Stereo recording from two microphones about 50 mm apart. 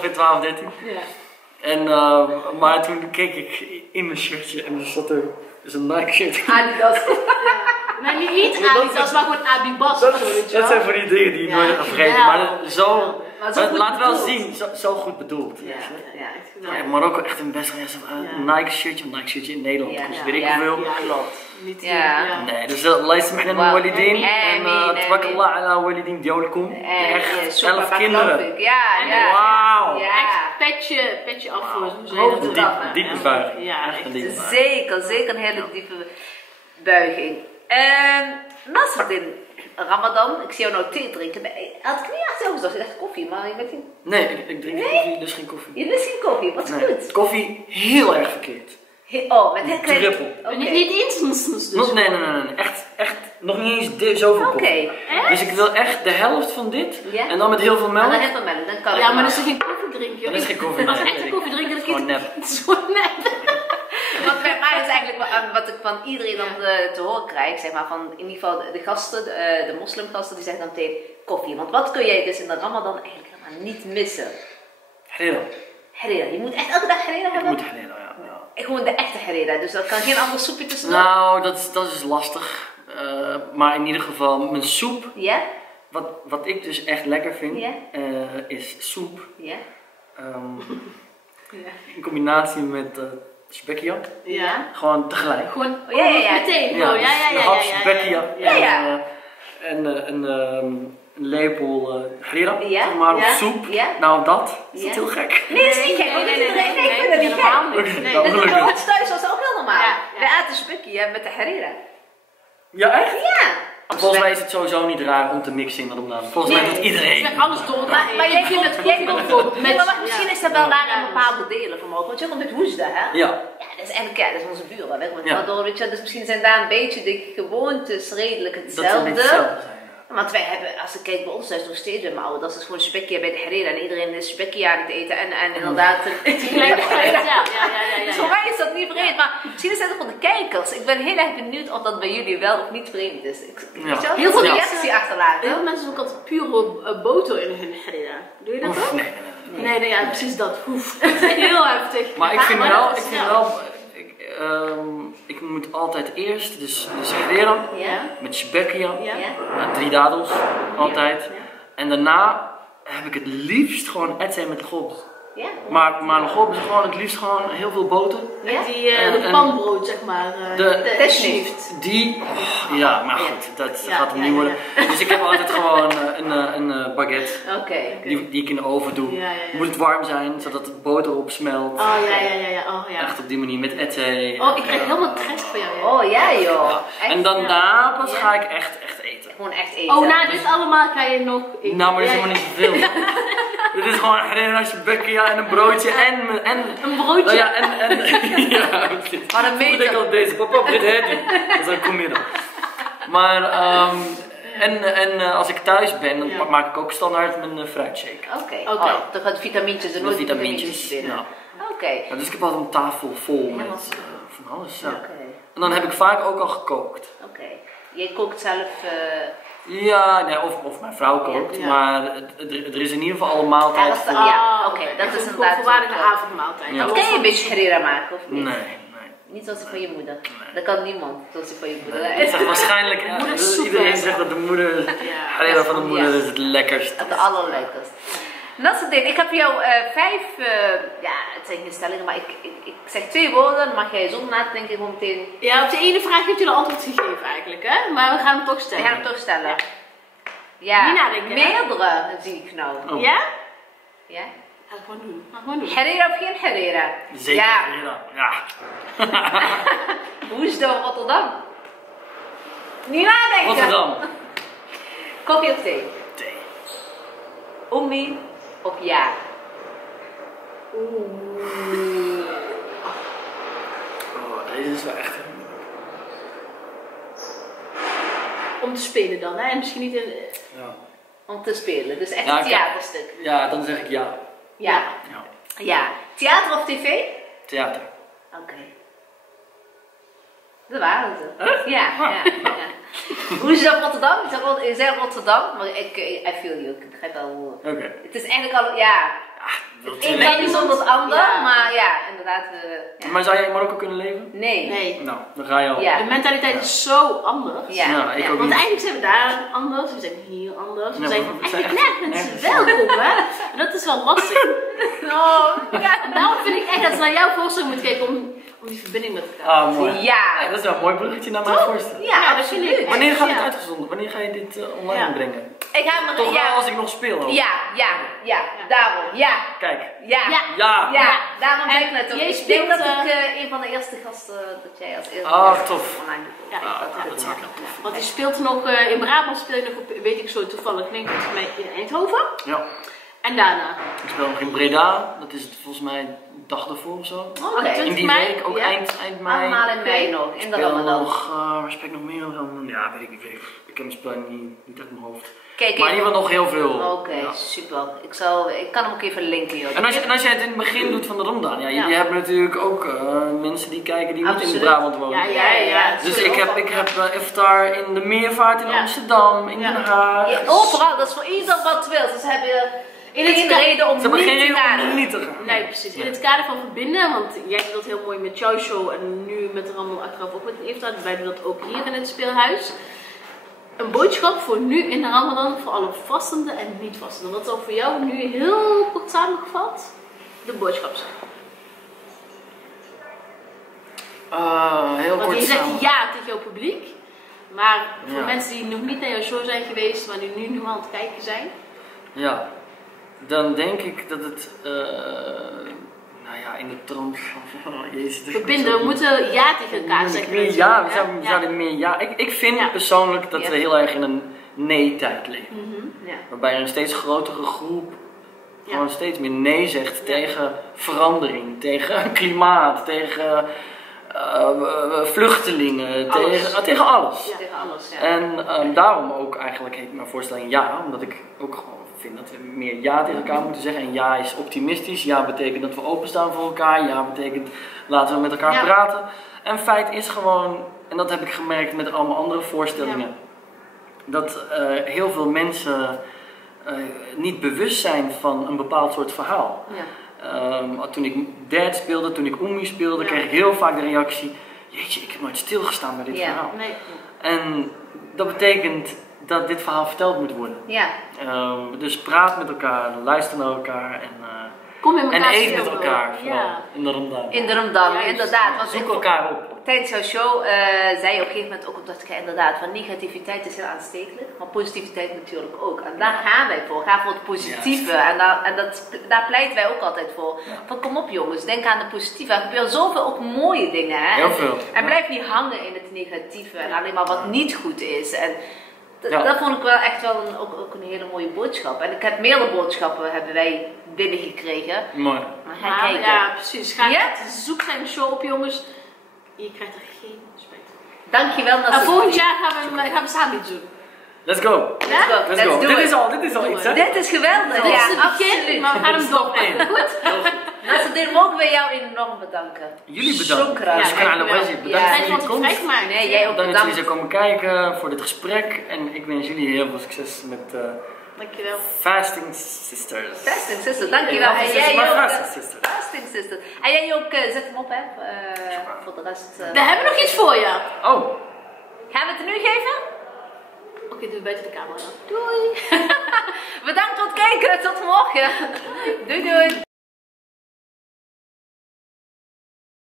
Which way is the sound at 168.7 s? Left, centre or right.
Left.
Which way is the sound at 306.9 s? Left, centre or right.
Left.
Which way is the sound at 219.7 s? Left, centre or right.
Centre.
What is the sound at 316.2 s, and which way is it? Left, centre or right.
A woman's voice, centre.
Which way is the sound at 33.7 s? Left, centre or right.
Centre.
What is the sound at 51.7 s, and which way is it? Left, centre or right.
A woman's voice, centre.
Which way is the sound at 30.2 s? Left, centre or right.
Left.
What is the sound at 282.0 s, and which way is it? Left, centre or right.
A woman's voice, centre.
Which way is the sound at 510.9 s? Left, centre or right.
Right.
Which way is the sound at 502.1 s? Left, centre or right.
Left.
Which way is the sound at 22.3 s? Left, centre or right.
Centre.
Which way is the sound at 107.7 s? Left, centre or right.
Centre.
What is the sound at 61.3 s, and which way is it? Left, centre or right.
A woman's voice, left.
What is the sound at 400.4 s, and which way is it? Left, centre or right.
A woman's voice, centre.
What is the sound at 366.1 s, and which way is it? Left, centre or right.
Speech, centre.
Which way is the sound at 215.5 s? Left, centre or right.
Centre.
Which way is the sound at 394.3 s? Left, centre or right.
Centre.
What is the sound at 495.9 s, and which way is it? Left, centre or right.
A woman's voice, left.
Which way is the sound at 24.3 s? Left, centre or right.
Right.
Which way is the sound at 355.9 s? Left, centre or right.
Centre.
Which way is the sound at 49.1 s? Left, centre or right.
Centre.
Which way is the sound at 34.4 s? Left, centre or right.
Centre.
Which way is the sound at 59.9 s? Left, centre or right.
Centre.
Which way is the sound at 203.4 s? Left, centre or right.
Centre.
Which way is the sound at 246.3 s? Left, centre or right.
Left.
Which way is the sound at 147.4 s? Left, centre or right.
Centre.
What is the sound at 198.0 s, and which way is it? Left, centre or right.
A man's voice, centre.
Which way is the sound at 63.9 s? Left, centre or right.
Right.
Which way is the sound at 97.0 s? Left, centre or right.
Centre.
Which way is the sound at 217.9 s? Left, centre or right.
Centre.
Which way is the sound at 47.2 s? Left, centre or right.
Centre.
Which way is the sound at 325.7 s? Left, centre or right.
Centre.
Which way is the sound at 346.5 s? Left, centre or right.
Centre.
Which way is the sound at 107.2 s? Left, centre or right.
Centre.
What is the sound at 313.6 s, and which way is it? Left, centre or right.
A woman's voice, left.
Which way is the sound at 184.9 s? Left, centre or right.
Centre.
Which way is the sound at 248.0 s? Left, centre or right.
Left.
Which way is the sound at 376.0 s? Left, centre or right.
Left.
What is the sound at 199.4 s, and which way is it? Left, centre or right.
A woman's voice, centre.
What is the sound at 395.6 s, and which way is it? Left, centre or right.
A woman's voice, left.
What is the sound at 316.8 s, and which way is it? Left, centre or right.
A woman's voice, left.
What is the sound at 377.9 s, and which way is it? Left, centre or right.
A woman's voice, left.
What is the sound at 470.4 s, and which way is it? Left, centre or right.
Speech, right.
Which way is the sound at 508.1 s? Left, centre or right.
Centre.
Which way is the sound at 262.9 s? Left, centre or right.
Centre.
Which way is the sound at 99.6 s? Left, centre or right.
Centre.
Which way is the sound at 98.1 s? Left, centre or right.
Centre.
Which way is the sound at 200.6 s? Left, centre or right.
Centre.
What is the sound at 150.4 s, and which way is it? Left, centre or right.
Speech, centre.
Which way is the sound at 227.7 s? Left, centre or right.
Centre.